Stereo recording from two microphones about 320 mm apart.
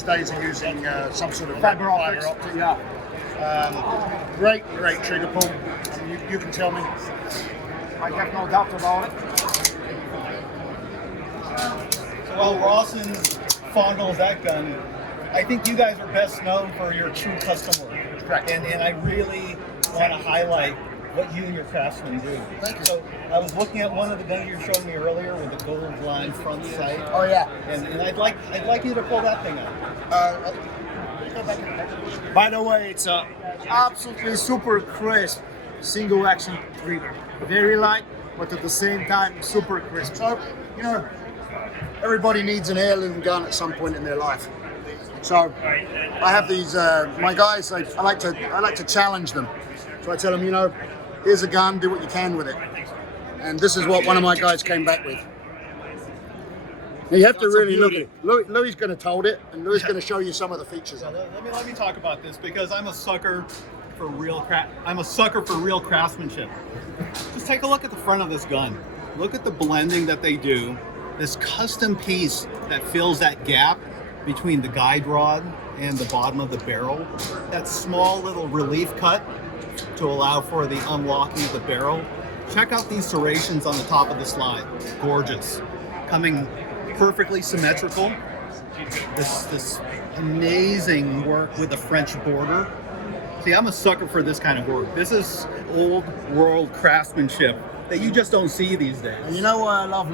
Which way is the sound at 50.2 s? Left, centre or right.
Centre.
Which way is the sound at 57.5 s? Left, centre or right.
Centre.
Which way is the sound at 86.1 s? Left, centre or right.
Right.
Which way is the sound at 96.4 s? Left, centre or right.
Right.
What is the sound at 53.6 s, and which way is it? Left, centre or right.
Speech, centre.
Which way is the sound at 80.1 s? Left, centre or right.
Centre.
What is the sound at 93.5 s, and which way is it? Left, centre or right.
A man's voice, right.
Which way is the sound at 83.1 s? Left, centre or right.
Centre.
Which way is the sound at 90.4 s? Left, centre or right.
Right.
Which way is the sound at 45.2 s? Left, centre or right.
Centre.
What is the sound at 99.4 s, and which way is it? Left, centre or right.
Speech, centre.